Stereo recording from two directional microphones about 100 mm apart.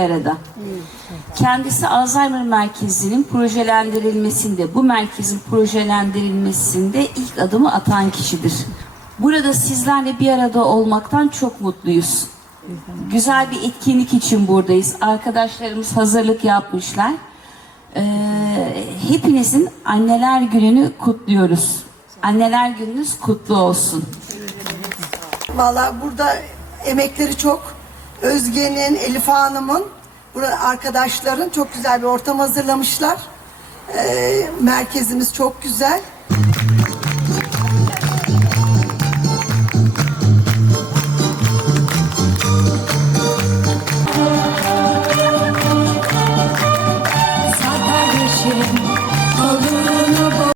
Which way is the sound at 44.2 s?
20° right (ahead or behind).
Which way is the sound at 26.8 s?
25° right (ahead or behind).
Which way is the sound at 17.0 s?
5° right (ahead or behind).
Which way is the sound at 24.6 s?
25° right (ahead or behind).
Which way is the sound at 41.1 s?
15° right (ahead or behind).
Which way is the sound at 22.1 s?
Centre (ahead or behind).